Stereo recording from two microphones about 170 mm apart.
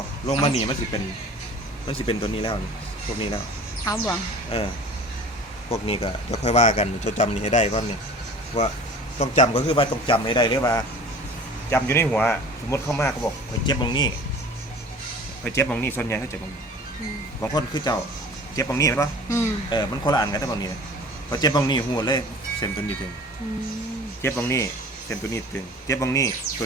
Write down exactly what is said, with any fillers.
ลงมาหนีมันสิเป็นมันสิเป็นตัวนี้แล้วพวกนี้แล้วเอาบ่เออพวกนี้ก็จะค่อยว่ากันจะจำนี่ให้ได้ก่อนนี่ว่าต้องจำก็คือว่าต้องจำให้ได้เลยว่าจำอยู่ในหัวสมมติเข้ามาเขาบอกคอยเจ็บตรงนี้คอยเจ็บตรงนี้ส่วนใหญ่เขาเจ็บตรงนี้บางคนคือเจ้าเจ็บตรงนี้ไหมปะเออมันคนละอันกันแต่ตรงนี้พอเจ็บตรงนี้หัวเลยเส้นตัวนี้ตึงเจ็บตรงนี้เส้นตัวนี้ตึงเจ็บตรงนี้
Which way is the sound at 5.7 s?
35° left (ahead or behind).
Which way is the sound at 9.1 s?
40° left (ahead or behind).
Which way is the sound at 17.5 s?
25° left (ahead or behind).